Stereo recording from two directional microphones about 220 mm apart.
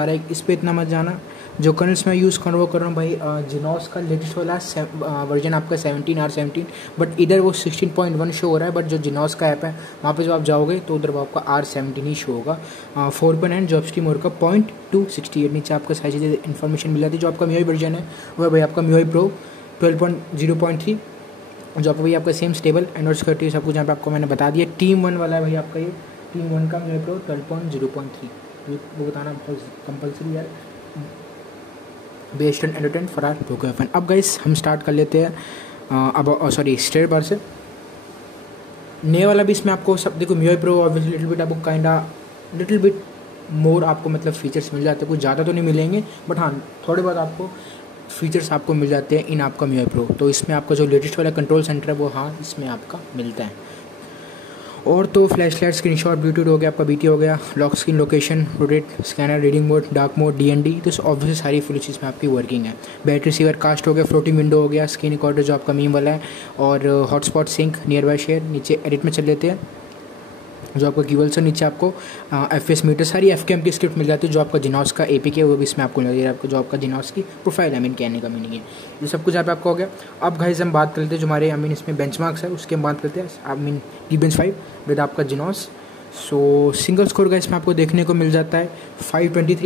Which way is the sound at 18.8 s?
30° left (ahead or behind).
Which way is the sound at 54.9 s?
45° left (ahead or behind).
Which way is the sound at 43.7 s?
35° left (ahead or behind).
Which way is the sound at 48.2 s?
35° left (ahead or behind).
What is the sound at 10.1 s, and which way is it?
Speech, 25° left (ahead or behind).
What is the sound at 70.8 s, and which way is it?
Speech, 40° left (ahead or behind).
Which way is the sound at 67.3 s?
40° left (ahead or behind).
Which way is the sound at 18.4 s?
15° left (ahead or behind).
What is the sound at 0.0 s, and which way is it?
Speech, 25° left (ahead or behind).